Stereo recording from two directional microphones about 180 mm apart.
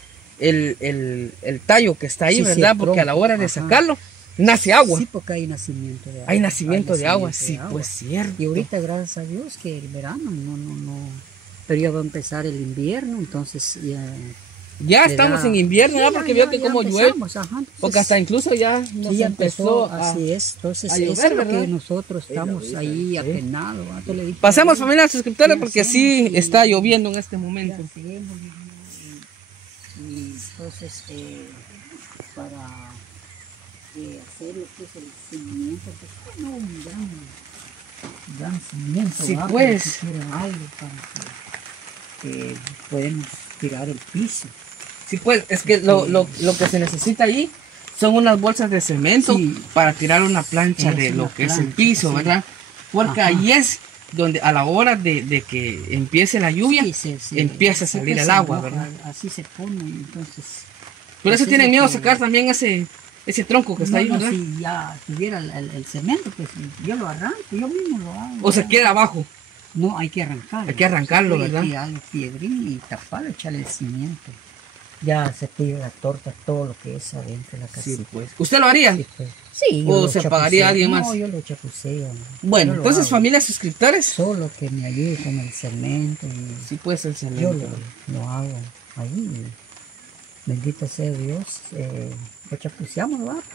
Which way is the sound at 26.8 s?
45° right (ahead or behind).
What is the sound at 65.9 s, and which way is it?
Speech, 30° left (ahead or behind).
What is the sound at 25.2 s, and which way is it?
Speech, 5° right (ahead or behind).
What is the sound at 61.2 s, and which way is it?
Speech, 20° right (ahead or behind).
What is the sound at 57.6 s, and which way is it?
Speech, 15° right (ahead or behind).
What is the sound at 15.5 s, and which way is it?
Speech, 45° left (ahead or behind).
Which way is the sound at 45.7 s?
15° left (ahead or behind).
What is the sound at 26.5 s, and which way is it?
Speech, 30° right (ahead or behind).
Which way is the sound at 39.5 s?
10° right (ahead or behind).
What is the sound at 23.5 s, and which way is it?
Speech, 25° right (ahead or behind).